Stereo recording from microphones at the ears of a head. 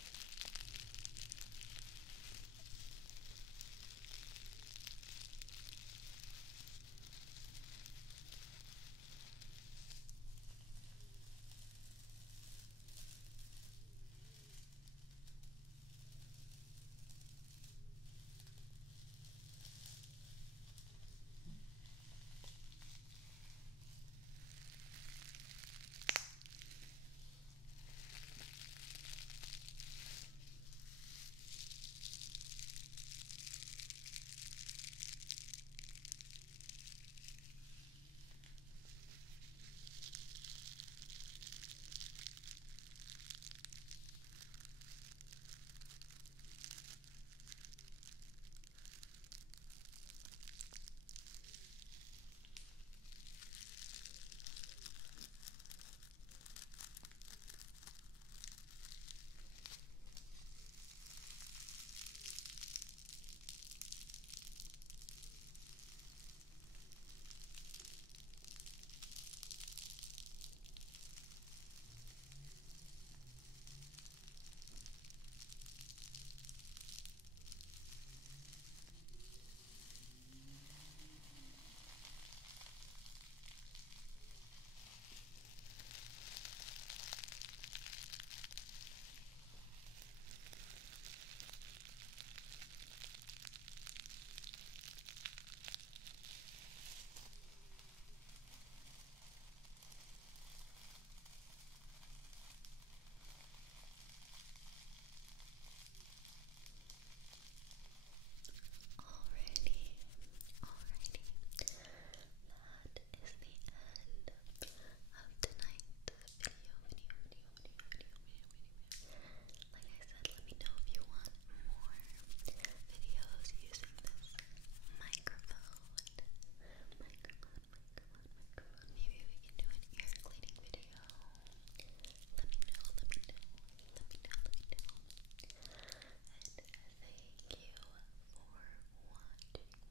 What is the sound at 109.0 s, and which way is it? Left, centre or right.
Whispering, right.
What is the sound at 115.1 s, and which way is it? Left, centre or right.
Whispering, left.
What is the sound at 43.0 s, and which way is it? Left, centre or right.
Crushing, right.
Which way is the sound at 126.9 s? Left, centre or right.
Right.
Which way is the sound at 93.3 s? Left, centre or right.
Right.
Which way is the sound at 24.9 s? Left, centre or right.
Right.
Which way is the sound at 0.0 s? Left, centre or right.
Left.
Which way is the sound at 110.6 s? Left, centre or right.
Left.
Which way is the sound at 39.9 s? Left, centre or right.
Right.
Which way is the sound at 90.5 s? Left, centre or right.
Right.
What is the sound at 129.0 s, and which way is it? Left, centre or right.
Whispering, left.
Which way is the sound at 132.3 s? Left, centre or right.
Right.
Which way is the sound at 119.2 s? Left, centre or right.
Right.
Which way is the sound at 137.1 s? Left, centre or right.
Right.